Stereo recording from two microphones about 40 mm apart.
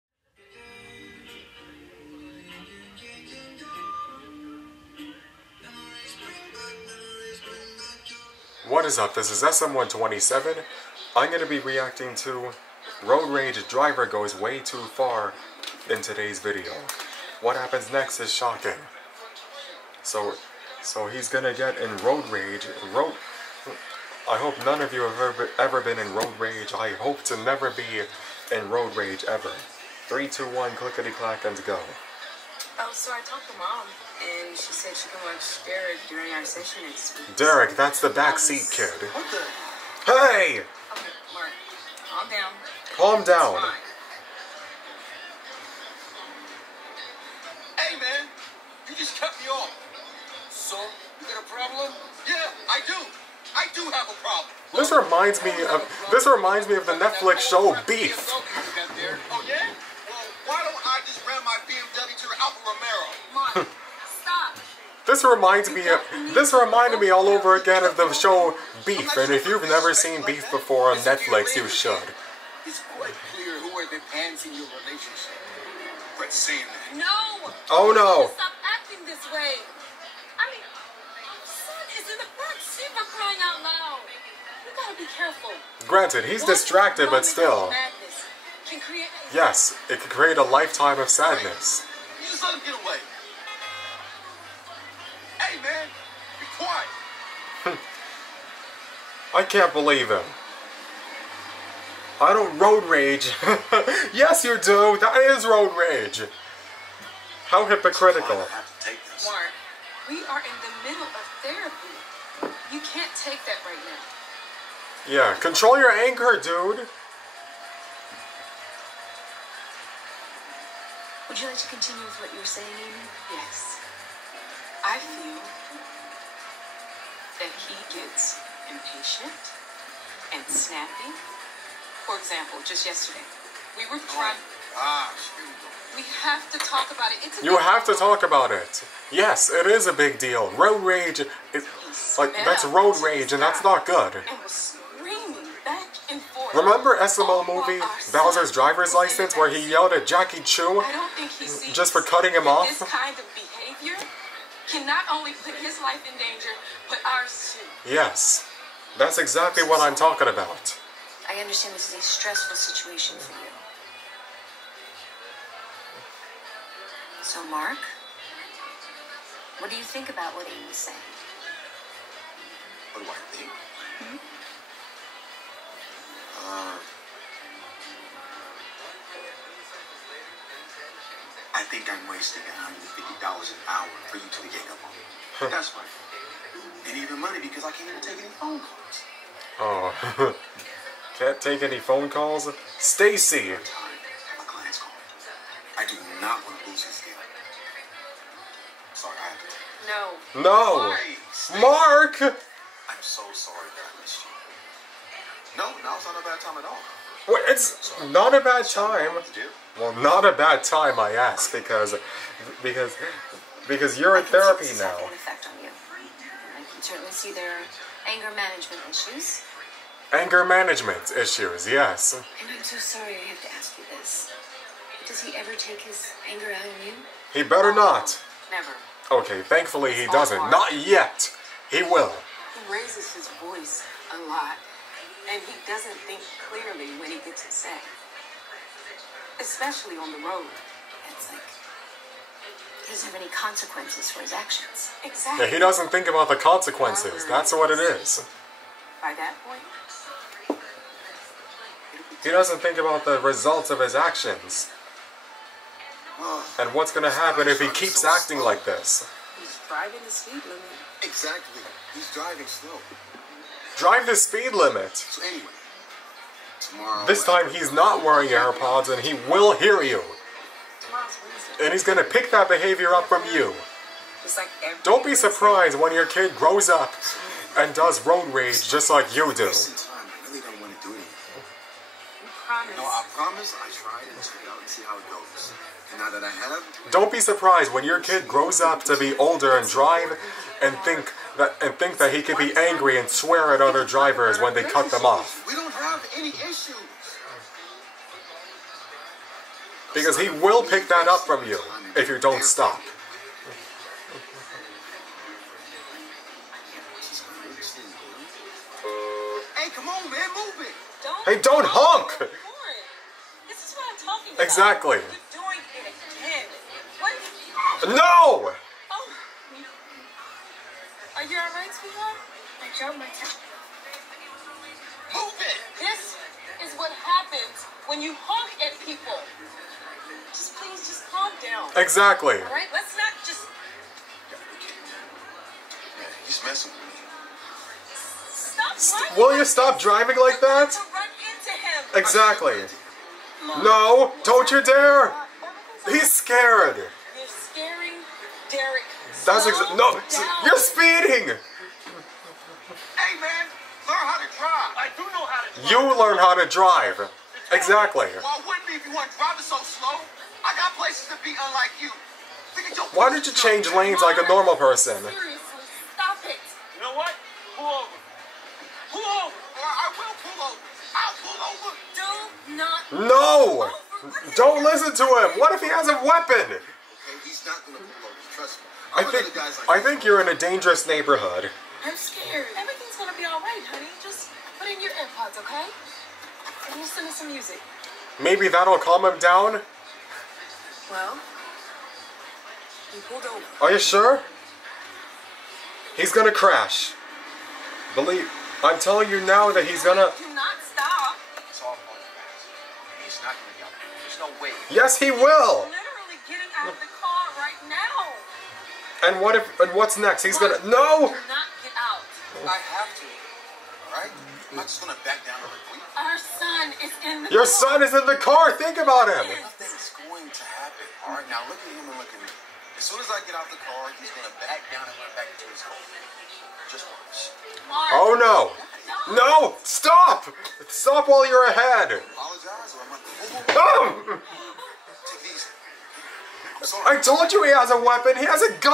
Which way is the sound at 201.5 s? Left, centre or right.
Centre.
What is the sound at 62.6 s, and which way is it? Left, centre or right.
Speech, centre.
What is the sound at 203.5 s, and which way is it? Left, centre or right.
Speech, centre.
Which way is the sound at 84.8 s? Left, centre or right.
Centre.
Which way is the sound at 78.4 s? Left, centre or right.
Centre.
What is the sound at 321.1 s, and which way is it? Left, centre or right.
A woman's voice, centre.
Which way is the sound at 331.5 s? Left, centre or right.
Centre.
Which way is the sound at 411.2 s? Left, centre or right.
Centre.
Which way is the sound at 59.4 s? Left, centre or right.
Centre.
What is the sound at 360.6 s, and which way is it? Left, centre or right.
Speech, centre.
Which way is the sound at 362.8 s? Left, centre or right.
Centre.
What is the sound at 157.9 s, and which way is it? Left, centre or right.
Speech, centre.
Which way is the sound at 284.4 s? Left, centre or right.
Centre.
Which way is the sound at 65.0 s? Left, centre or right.
Centre.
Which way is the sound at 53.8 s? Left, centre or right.
Centre.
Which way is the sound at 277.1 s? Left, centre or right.
Centre.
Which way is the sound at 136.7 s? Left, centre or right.
Centre.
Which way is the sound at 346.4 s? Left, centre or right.
Centre.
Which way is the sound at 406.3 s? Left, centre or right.
Centre.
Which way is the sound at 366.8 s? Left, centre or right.
Centre.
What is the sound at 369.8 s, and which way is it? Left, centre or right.
Music, centre.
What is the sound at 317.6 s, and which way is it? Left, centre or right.
Speech, centre.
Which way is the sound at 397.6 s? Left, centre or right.
Centre.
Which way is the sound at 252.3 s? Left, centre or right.
Centre.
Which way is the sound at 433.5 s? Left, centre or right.
Centre.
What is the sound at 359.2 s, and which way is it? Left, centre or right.
Speech, centre.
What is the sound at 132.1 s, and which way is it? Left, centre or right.
Speech, centre.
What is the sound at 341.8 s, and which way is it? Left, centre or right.
A man's voice, centre.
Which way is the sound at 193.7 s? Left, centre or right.
Centre.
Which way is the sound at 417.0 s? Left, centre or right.
Centre.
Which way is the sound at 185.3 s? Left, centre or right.
Centre.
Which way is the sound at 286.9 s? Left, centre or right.
Centre.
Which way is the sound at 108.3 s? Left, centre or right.
Centre.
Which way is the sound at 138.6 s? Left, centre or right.
Centre.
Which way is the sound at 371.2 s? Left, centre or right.
Right.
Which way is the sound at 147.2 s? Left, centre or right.
Centre.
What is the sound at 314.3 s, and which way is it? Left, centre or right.
Speech, centre.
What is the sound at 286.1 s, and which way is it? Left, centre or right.
Speech, left.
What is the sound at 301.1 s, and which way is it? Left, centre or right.
Speech, centre.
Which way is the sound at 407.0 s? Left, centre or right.
Centre.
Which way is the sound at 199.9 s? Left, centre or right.
Centre.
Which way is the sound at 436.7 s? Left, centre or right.
Centre.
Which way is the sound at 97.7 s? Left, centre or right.
Centre.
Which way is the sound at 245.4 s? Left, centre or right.
Centre.